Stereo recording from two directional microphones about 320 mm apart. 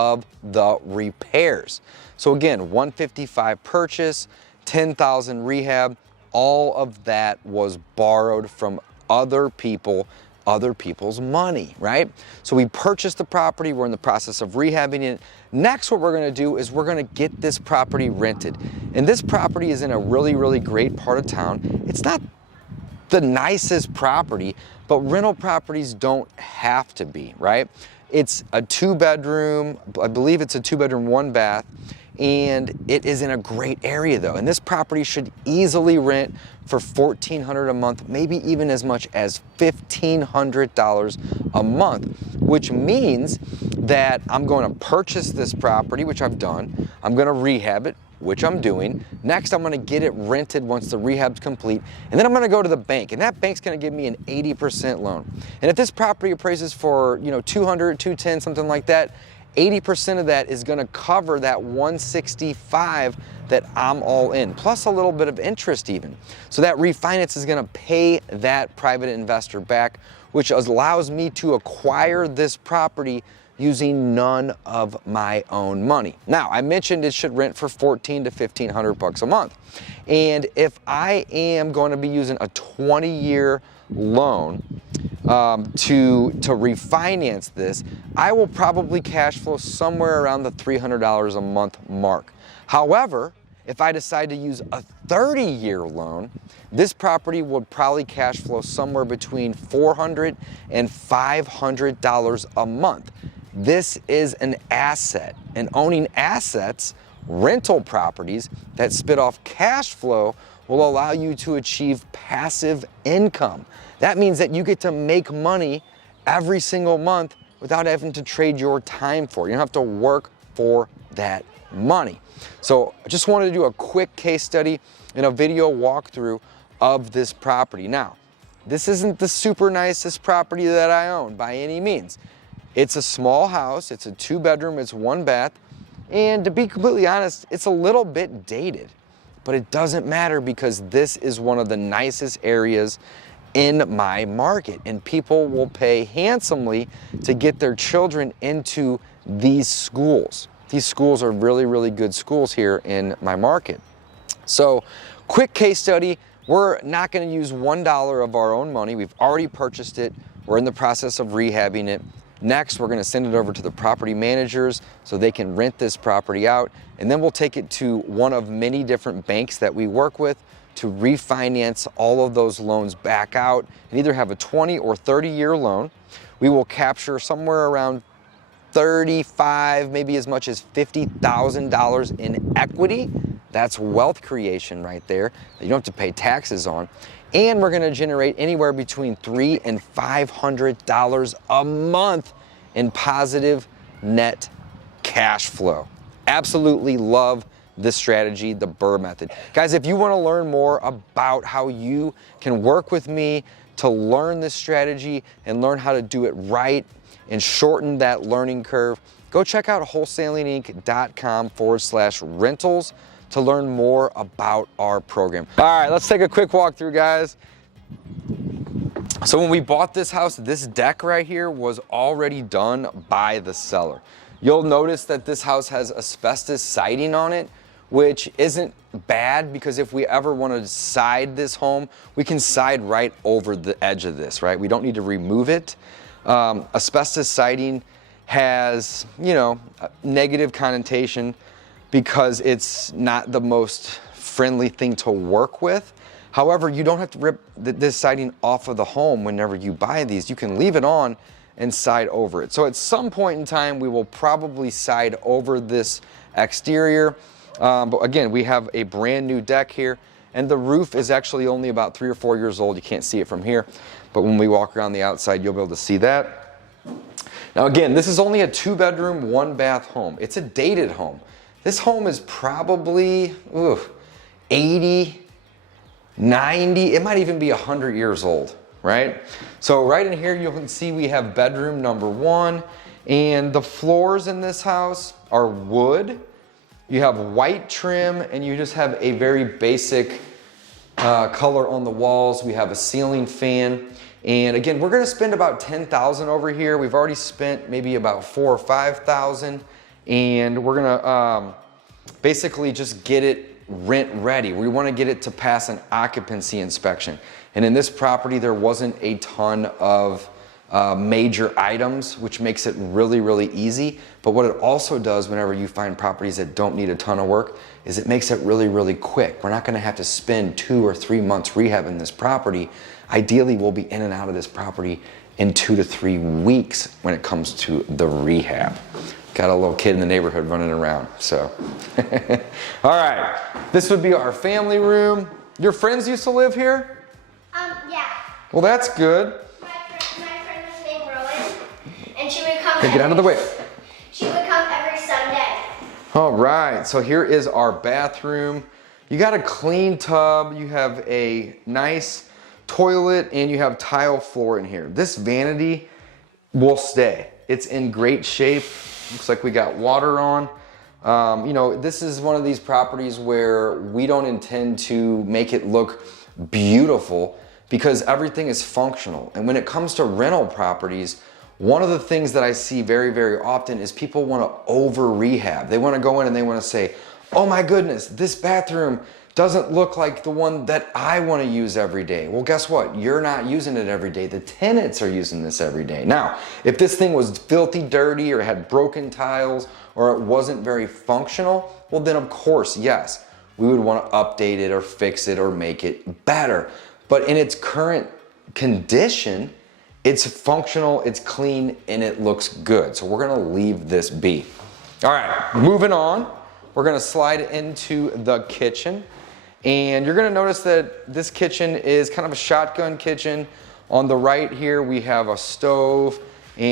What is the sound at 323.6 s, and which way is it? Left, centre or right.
Speech, right.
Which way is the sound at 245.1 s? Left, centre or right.
Centre.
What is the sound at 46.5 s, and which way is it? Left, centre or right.
Speech, centre.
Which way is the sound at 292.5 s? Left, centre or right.
Centre.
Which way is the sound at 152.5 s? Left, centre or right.
Centre.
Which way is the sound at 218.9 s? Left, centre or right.
Centre.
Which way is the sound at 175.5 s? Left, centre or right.
Centre.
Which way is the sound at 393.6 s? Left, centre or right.
Centre.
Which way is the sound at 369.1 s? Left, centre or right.
Centre.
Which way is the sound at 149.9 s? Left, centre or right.
Centre.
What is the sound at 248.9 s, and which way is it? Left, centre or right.
Speech, centre.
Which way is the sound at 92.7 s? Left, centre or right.
Centre.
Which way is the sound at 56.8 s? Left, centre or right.
Centre.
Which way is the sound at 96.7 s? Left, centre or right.
Centre.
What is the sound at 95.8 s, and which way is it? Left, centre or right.
Speech, centre.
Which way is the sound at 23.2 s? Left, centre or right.
Centre.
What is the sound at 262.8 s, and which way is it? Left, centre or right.
A man's voice, centre.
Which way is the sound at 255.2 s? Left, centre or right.
Right.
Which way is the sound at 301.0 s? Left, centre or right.
Centre.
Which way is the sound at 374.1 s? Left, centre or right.
Right.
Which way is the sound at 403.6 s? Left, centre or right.
Centre.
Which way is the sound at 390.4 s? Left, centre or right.
Centre.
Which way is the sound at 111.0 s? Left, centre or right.
Centre.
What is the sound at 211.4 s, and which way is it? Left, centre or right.
Speech, centre.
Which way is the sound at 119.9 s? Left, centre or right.
Centre.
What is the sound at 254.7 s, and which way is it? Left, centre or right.
Speech, centre.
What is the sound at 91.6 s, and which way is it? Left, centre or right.
Speech, centre.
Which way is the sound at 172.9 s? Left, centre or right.
Centre.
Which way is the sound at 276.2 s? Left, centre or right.
Centre.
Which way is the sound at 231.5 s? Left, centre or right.
Centre.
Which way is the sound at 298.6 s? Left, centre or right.
Centre.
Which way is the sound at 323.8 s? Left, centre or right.
Centre.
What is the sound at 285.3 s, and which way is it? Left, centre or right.
Speech, centre.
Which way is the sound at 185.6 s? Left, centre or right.
Centre.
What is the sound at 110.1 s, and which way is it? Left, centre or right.
Speech, centre.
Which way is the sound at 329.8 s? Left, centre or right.
Centre.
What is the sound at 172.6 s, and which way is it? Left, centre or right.
Speech, centre.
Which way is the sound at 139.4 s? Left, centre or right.
Centre.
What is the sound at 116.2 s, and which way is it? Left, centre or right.
Speech, centre.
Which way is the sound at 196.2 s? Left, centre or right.
Centre.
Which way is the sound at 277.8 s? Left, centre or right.
Centre.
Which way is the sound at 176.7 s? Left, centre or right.
Centre.